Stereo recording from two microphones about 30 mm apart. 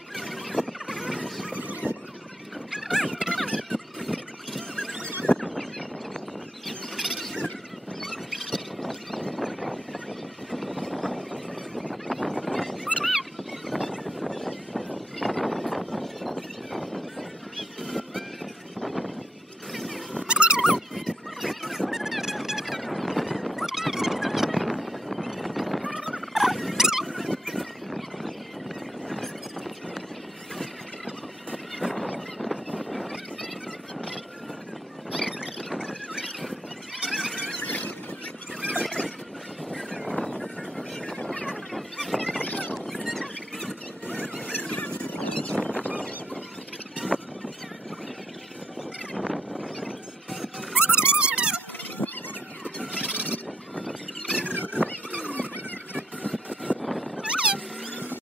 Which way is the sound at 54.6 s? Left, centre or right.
Left.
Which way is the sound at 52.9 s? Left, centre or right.
Right.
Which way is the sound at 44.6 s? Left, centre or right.
Left.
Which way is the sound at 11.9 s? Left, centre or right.
Centre.